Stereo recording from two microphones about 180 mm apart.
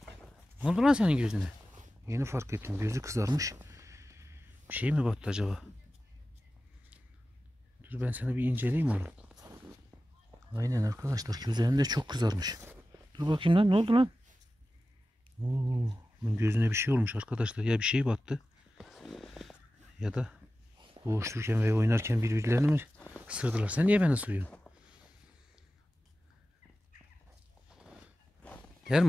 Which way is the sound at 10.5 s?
20° right (ahead or behind).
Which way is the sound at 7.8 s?
10° right (ahead or behind).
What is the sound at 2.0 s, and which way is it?
Speech, 15° right (ahead or behind).